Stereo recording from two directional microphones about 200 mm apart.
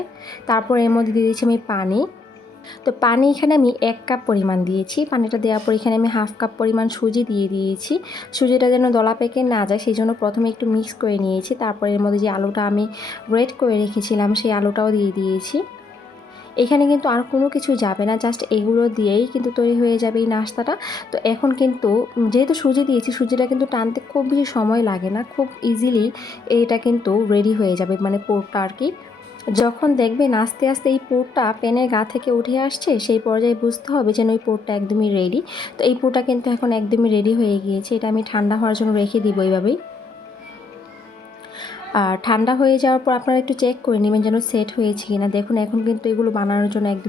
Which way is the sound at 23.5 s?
20° left (ahead or behind).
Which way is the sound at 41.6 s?
20° left (ahead or behind).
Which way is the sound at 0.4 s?
20° left (ahead or behind).